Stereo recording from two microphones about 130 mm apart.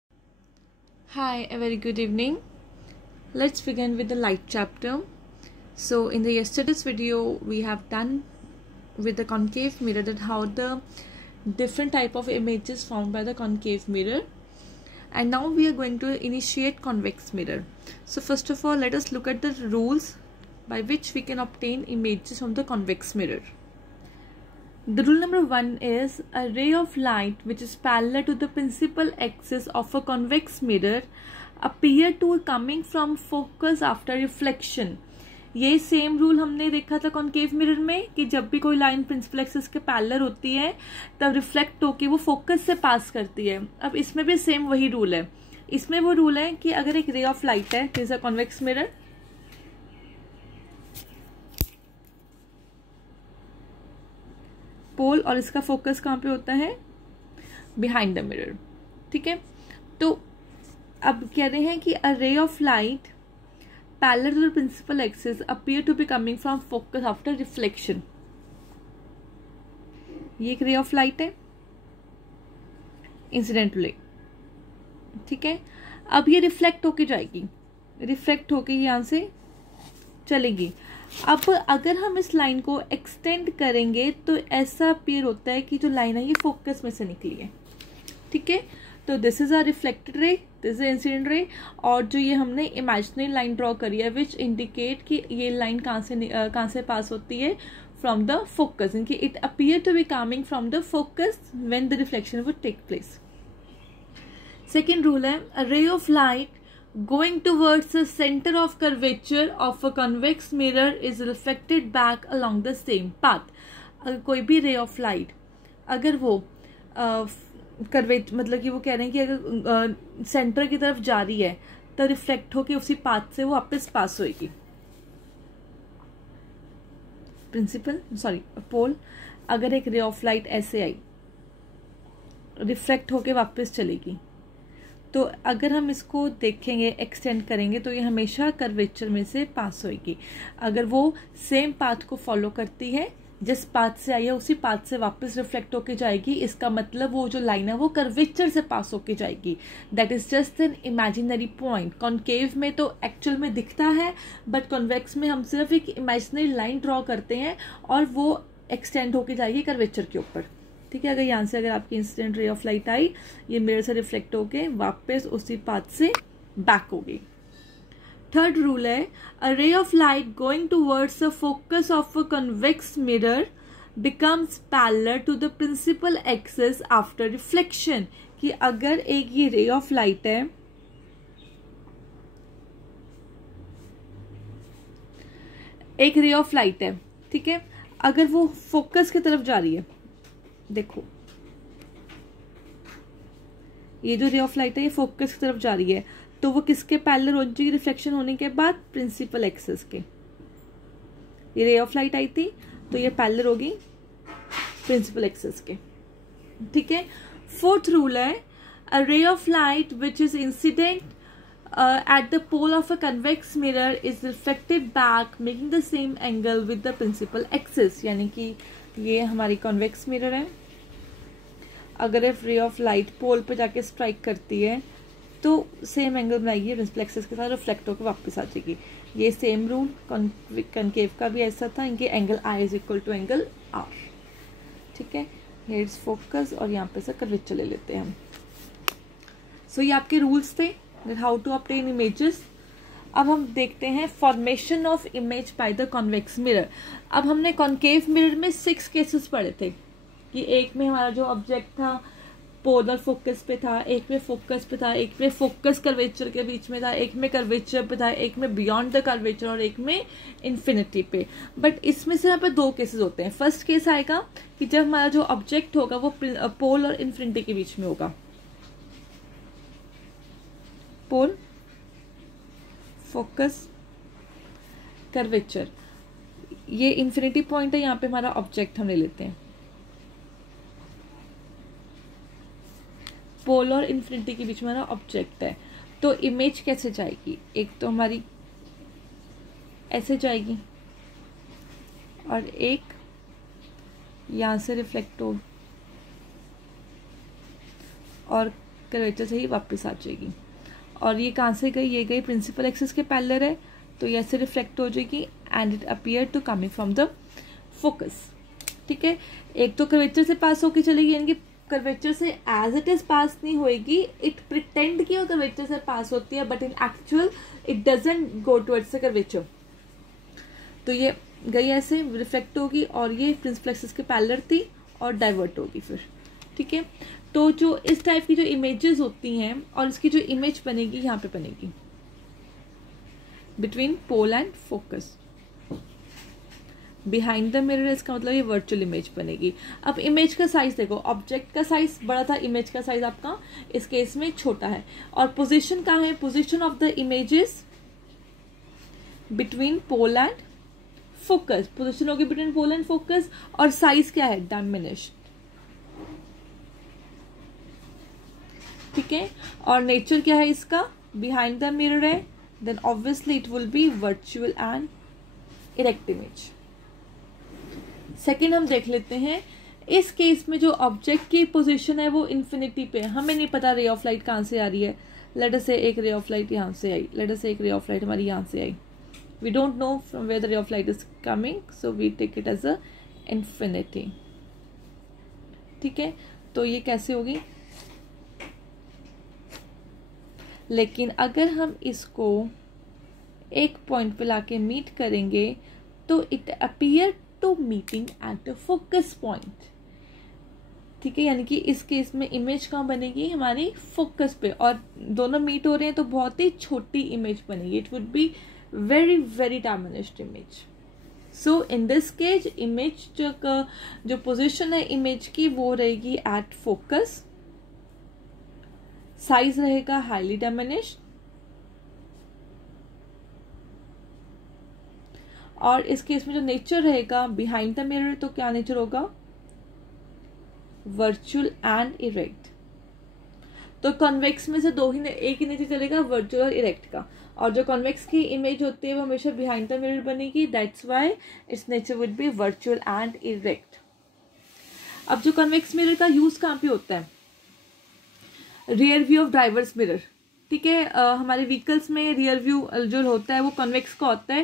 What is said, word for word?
Hi, a very good evening. Let's begin with the light chapter. So in the yesterday's video we have done with the concave mirror that how the different type of images found by the concave mirror, and now we are going to initiate convex mirror. So first of all, let us look at the rules by which we can obtain images from the convex mirror. The rule number one is a ray of light which is parallel to the principal axis of a convex mirror appear to coming from focus after reflection. ये same rule हमने देखा था concave mirror में कि जब भी कोई line principal axis के पैरेलल होती है तब रिफ्लेक्ट होके वो फोकस से पास करती है. अब इसमें भी सेम वही रूल है. इसमें वो रूल है कि अगर एक रे ऑफ लाइट है, this is a convex mirror, पोल और इसका फोकस कहाँ पे होता है, बिहाइंड द मिरर. ठीक है, तो अब कह रहे हैं कि अ ray of light parallel to the principal axis appear to be coming from focus after reflection. ये एक रे ऑफ लाइट है, इंसिडेंट रे. ठीक है, अब ये रिफ्लेक्ट होके जाएगी, रिफ्लेक्ट होके यहाँ से चलेगी. अब अगर हम इस लाइन को एक्सटेंड करेंगे तो ऐसा अपीयर होता है कि जो लाइन है ये फोकस में से निकली है. ठीक है, तो this is a reflected ray, this is incident ray, और जो ये हमने इमेजिनरी लाइन ड्रॉ करी है विच इंडिकेट कि ये लाइन कहाँ से कहाँ से पास होती है, फ्रॉम द फोकस, इनकी it appear to be coming from the focus when the reflection would take place. Second rule है अ ray of light going towards the center of curvature of a convex mirror is reflected back along the same path. अगर कोई भी ray of light अगर वो corvette uh, मतलब कि वो कह रहे हैं कि अगर सेंटर uh, की तरफ जा रही है तो रिफ्लेक्ट होके उसी पाथ से वो वापस पास होएगी. प्रिंसिपल सॉरी पोल, अगर एक रे ऑफ लाइट ऐसे आई रिफ्लेक्ट होके वापस चलेगी, तो अगर हम इसको देखेंगे एक्सटेंड करेंगे तो ये हमेशा कर्वेचर में से पास होएगी. अगर वो सेम पाथ को फॉलो करती है, जिस पाथ से आई है उसी पाथ से वापस रिफ्लेक्ट होके जाएगी, इसका मतलब वो जो लाइन है वो कर्वेचर से पास होके जाएगी. That is just an imaginary point. Concave में तो एक्चुअल में दिखता है, बट कॉन्वेक्स में हम सिर्फ एक इमेजिनरी लाइन ड्रॉ करते हैं और वो एक्सटेंड होके जाएगी कर्वेचर के ऊपर. ठीक है, अगर यहाँ से अगर आपकी इंसिडेंट रे ऑफ लाइट आई, ये मिरर से रिफ्लेक्ट होके वापस उसी पाथ से बैक हो गई. थर्ड रूल है अ ray of light going towards the focus of a convex mirror becomes parallel to the principal axis after reflection. कि अगर एक ये रे ऑफ लाइट है, एक रे ऑफ लाइट है, ठीक है, अगर वो फोकस की तरफ जा रही है, देखो ये जो रे ऑफ लाइट है ये फोकस की तरफ जा रही है, तो वो किसके पैरेलल हो जाएगी रिफ्लेक्शन होने के बाद, प्रिंसिपल एक्सिस के. ये रे ऑफ लाइट आई थी तो ये पैरेलल होगी प्रिंसिपल एक्सिस के. ठीक है, फोर्थ रूल है अ ray of light which is incident at the pole of a convex mirror is reflected back making the same angle with the principal axis. यानी कि ये हमारी कॉन्वेक्स मिरर है, अगर एक रे ऑफ लाइट पोल पे जाके स्ट्राइक करती है तो सेम एंगल बनाएगी प्रिंसिपल एक्सिस के साथ, रिफ्लेक्ट होकर वापस आ जाएगी. ये सेम रूल कॉन्केव का भी ऐसा था, इनके angle I is equal to angle are. ठीक है, हेड्स फोकस और यहाँ पे से कर्वेचर ले लेते हैं हम. सो so, ये आपके रूल्स थे हाउ टू ऑब्टेन इमेजेस। अब हम देखते हैं formation of image by the convex mirror. अब हमने कॉन्केव मिरर में सिक्स केसेस पढ़े थे कि एक में हमारा जो ऑब्जेक्ट था पोलर फोकस पे था, एक में फोकस पे था, एक में फोकस कर्वेचर के बीच में था, एक में कर्वेचर पे था, एक में बियॉन्ड द कर्वेचर और एक में इन्फिनिटी पे। बट इसमें से यहाँ पे दो केसेस होते हैं। फर्स्ट केस आएगा कि जब हमारा जो ऑब्जेक्ट होगा वो पोल और इन्फिनिटी के बीच में होगा, पोल फोकस कर्वेचर, ये इन्फिनिटी पॉइंट है, यहाँ पे हमारा ऑब्जेक्ट हम ले लेते हैं। पोल और इन्फिनिटी के बीच में हमारा ऑब्जेक्ट है, तो इमेज कैसे जाएगी? एक तो हमारी ऐसे जाएगी और एक यहाँ से रिफ्लेक्ट हो और कर्वेचर से ही वापस आ जाएगी। और ये कहाँ से गई? ये गई प्रिंसिपल एक्सिस के पैरेलल है, तो ये ऐसे रिफ्लेक्ट हो जाएगी and it appear to coming from the focus. ठीक है, एक तो कर्वेचर से पास होकर चलेगी, यानी कि कर्वेचर से एज इट इज पास नहीं होएगी, इट प्रिटेंड कि वो कर्वेचर से पास होती है but in actual it doesn't go towards the curvature. तो ये गई ऐसे रिफ्लेक्ट होगी और ये प्रिंसिपल एक्सिस के पैरेलल थी और डाइवर्ट होगी फिर। ठीक है, तो जो इस टाइप की जो इमेजेस होती हैं और इसकी जो इमेज बनेगी यहाँ पे बनेगी between pole and focus behind the mirror, इसका मतलब ये वर्चुअल इमेज बनेगी। अब इमेज का साइज देखो, ऑब्जेक्ट का साइज बड़ा था, इमेज का साइज आपका इस केस में छोटा है। और पोजीशन कहाँ है? Position of the images between pole and focus, position होगी बिटवीन पोल एंड फोकस। और साइज क्या है? डिमिनिश्ड। ठीक है, और नेचर क्या है इसका? बिहाइंड द मिरर है, then obviously it will be virtual and erect image. Second हम देख लेते हैं, इस केस में जो ऑब्जेक्ट की पोजीशन है वो इन्फिनिटी पे, हमें नहीं पता रे ऑफ लाइट कहाँ से आ रही है। लेट अस से एक रे ऑफ लाइट यहाँ से आई, लेट अस से एक रे ऑफ लाइट हमारी यहाँ से आई, we don't know from where the ray of light is coming, so we take it as a infinity. ठीक है, तो ये कैसे होगी? लेकिन अगर हम इसको एक पॉइंट पे लाके मीट करेंगे तो it appear to meeting at a focus point. ठीक है, यानी कि इस केस में इमेज कहाँ बनेगी? हमारी फोकस पे, और दोनों मीट हो रहे हैं तो बहुत ही छोटी इमेज बनेगी, it would be very very diminished image. So in this case image जो जो पोजीशन है इमेज की वो रहेगी एट फोकस, साइज रहेगा हाईली डिमिनिश्ड, और इस केस में जो नेचर रहेगा बिहाइंड द मिरर, तो क्या नेचर होगा? Virtual and erect. तो कॉन्वेक्स में से दो ही एक ही नेचर चलेगा, वर्चुअल और इरेक्ट का। और जो कॉन्वेक्स की इमेज होती है वो हमेशा बिहाइंड द मिरर बनेगी, that's why it's nature would be virtual and erect. अब जो कॉन्वेक्स मिरर का यूज कहाँ पे होता है? Rear view of drivers mirror. ठीक है, uh, हमारे व्हीकल्स में रियर व्यू जो होता है वो कॉन्वेक्स का होता है,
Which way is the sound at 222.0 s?
25° left (ahead or behind).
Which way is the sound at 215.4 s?
25° left (ahead or behind).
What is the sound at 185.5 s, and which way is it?
A woman's voice, 15° left (ahead or behind).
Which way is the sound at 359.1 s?
35° left (ahead or behind).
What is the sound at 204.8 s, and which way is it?
A woman's voice, 25° left (ahead or behind).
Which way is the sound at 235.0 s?
25° left (ahead or behind).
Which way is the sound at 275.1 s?
35° left (ahead or behind).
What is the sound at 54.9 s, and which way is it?
A woman's voice, 20° left (ahead or behind).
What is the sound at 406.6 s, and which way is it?
A woman's voice, 40° left (ahead or behind).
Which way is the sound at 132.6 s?
20° left (ahead or behind).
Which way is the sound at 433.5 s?
30° left (ahead or behind).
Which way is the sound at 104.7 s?
25° left (ahead or behind).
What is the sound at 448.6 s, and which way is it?
A woman's voice, 35° left (ahead or behind).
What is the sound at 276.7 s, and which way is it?
Speech, 30° left (ahead or behind).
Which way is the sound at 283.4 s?
35° left (ahead or behind).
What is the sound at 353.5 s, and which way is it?
Speech, 30° left (ahead or behind).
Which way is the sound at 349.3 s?
30° left (ahead or behind).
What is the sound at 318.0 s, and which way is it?
A woman's voice, 30° left (ahead or behind).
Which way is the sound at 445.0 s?
40° left (ahead or behind).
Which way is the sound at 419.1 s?
35° left (ahead or behind).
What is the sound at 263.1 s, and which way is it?
A woman's voice, 30° left (ahead or behind).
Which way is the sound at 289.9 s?
35° left (ahead or behind).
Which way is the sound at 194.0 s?
20° left (ahead or behind).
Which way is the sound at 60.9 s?
20° left (ahead or behind).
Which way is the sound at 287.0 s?
30° left (ahead or behind).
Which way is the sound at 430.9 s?
40° left (ahead or behind).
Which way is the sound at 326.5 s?
40° left (ahead or behind).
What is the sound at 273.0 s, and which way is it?
Speech, 30° left (ahead or behind).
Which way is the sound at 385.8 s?
35° left (ahead or behind).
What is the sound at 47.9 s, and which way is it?
A woman's voice, 15° left (ahead or behind).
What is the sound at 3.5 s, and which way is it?
A woman's voice, 35° left (ahead or behind).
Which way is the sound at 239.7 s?
25° left (ahead or behind).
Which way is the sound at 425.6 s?
40° left (ahead or behind).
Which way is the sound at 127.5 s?
20° left (ahead or behind).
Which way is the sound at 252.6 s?
55° left (ahead or behind).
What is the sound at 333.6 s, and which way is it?
Speech, 35° left (ahead or behind).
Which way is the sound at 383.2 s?
35° left (ahead or behind).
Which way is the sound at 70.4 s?
20° left (ahead or behind).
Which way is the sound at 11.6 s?
40° left (ahead or behind).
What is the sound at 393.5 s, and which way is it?
A woman's voice, 35° left (ahead or behind).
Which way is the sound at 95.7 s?
15° left (ahead or behind).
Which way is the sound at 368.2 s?
35° left (ahead or behind).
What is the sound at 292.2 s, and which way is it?
Speech, 30° left (ahead or behind).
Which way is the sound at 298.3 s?
30° left (ahead or behind).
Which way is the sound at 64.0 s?
20° left (ahead or behind).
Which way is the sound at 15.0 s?
25° left (ahead or behind).